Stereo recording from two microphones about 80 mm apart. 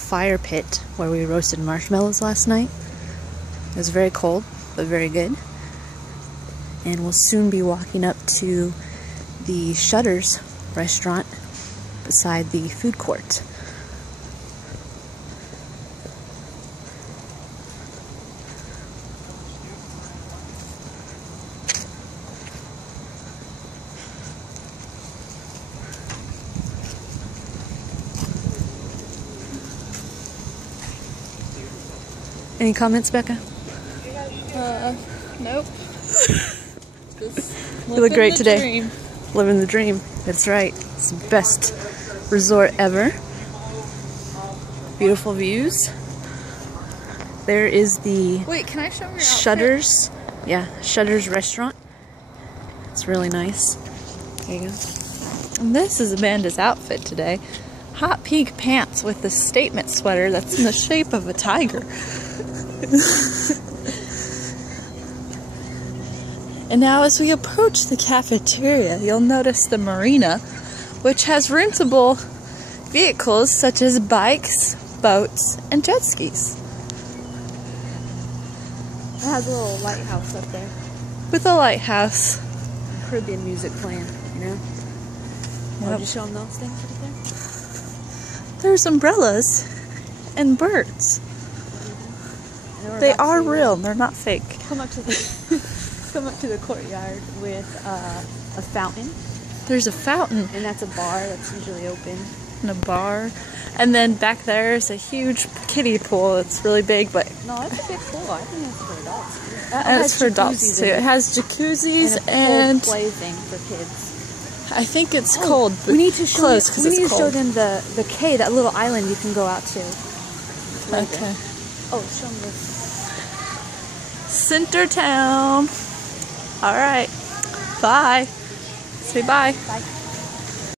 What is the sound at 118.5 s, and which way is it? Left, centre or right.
Speech, centre.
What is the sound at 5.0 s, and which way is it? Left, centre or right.
Speech, centre.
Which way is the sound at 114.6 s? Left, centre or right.
Left.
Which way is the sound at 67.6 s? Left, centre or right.
Left.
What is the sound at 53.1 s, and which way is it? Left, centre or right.
Speech, centre.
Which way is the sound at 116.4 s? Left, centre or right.
Left.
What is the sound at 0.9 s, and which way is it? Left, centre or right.
Speech, centre.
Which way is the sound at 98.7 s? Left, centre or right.
Left.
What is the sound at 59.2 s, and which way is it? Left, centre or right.
Speech, left.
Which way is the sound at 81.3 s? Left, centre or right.
Left.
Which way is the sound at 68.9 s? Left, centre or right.
Left.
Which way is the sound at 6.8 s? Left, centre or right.
Left.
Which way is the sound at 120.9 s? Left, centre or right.
Left.